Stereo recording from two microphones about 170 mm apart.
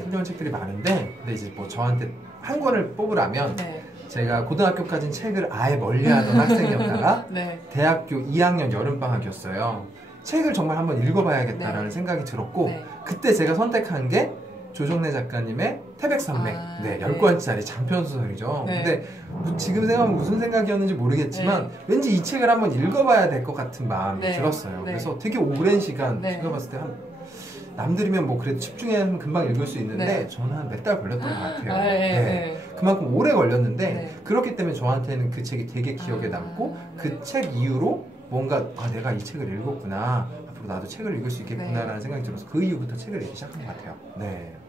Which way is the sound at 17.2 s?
15° right (ahead or behind).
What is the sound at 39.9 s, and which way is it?
Speech, 15° right (ahead or behind).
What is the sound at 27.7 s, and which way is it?
Speech, 15° right (ahead or behind).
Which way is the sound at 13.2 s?
15° right (ahead or behind).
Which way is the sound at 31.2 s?
25° left (ahead or behind).